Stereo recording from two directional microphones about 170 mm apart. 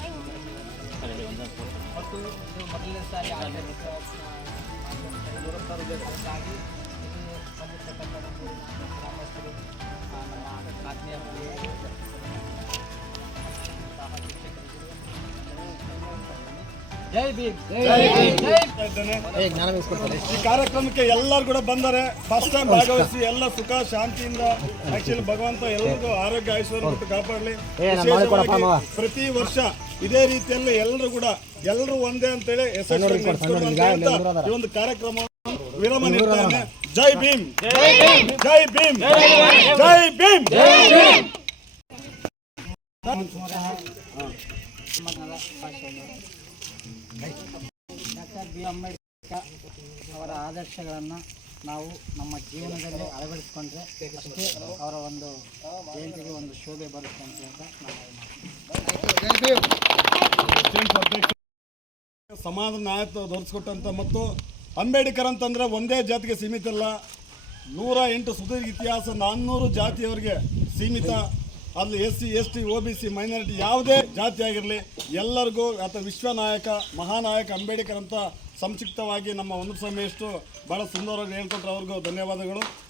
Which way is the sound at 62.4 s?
15° left (ahead or behind).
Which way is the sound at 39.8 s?
15° left (ahead or behind).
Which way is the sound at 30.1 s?
30° left (ahead or behind).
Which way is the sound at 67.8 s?
15° left (ahead or behind).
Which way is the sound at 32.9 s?
45° right (ahead or behind).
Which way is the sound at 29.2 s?
20° left (ahead or behind).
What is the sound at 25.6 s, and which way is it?
A man's voice, 5° left (ahead or behind).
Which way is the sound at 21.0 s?
15° left (ahead or behind).